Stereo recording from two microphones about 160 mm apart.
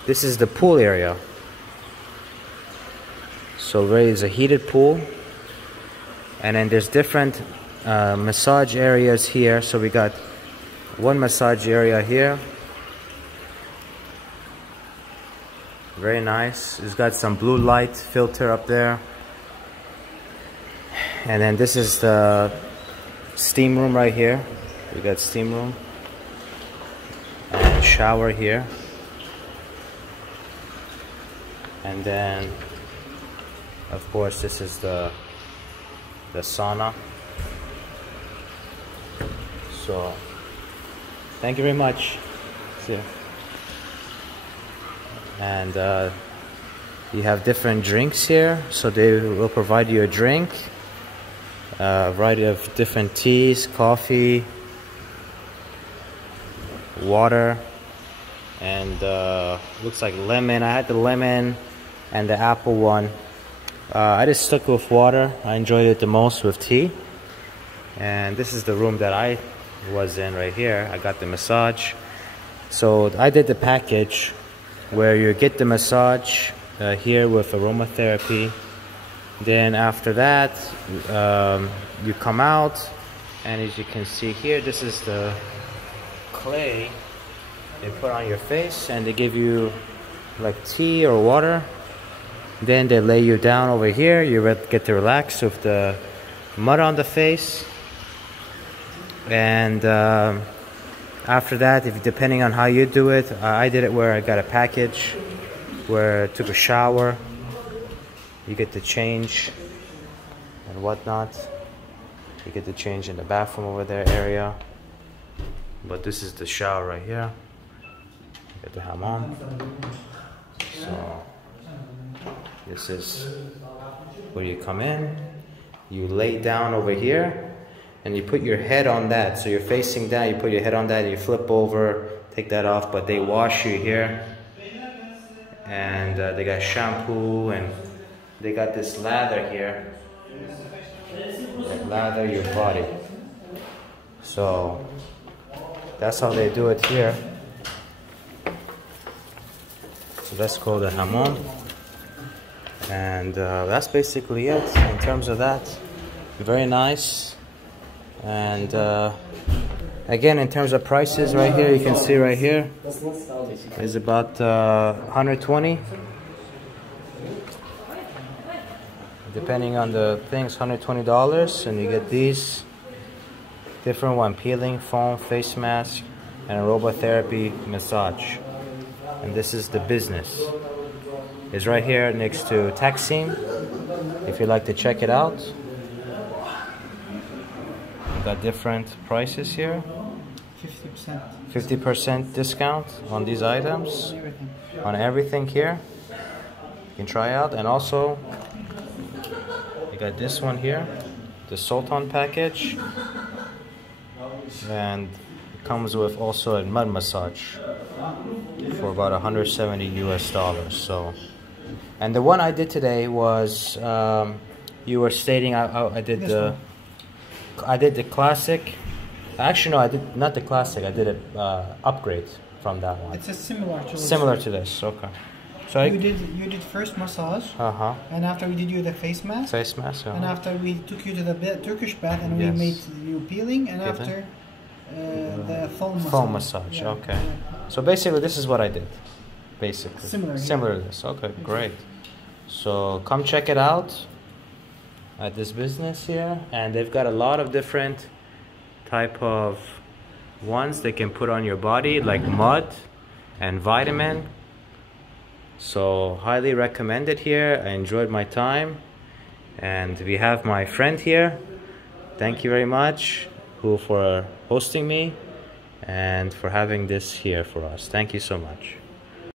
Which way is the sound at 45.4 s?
30° right (ahead or behind).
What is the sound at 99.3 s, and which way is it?
Speech, 5° right (ahead or behind).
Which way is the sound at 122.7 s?
30° right (ahead or behind).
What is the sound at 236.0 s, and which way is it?
Speech, centre (ahead or behind).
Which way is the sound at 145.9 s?
20° right (ahead or behind).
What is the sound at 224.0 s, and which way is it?
Speech, 25° right (ahead or behind).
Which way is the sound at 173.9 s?
10° right (ahead or behind).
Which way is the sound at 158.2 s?
35° right (ahead or behind).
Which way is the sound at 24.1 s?
15° right (ahead or behind).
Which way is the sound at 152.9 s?
15° right (ahead or behind).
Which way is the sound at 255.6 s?
35° right (ahead or behind).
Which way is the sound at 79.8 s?
20° right (ahead or behind).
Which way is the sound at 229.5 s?
25° right (ahead or behind).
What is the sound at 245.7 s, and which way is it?
Speech, 35° right (ahead or behind).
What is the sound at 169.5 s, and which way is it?
Speech, 5° right (ahead or behind).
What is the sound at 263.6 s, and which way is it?
Speech, 40° right (ahead or behind).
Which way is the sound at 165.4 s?
25° left (ahead or behind).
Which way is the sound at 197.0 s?
20° right (ahead or behind).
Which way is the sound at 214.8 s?
15° right (ahead or behind).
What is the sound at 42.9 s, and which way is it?
Speech, 40° right (ahead or behind).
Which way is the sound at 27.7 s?
20° right (ahead or behind).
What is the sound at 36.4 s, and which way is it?
Speech, 20° right (ahead or behind).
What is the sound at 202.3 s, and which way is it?
Speech, 15° right (ahead or behind).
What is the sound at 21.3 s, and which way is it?
Speech, 20° right (ahead or behind).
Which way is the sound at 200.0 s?
35° right (ahead or behind).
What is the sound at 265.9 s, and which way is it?
Speech, 25° right (ahead or behind).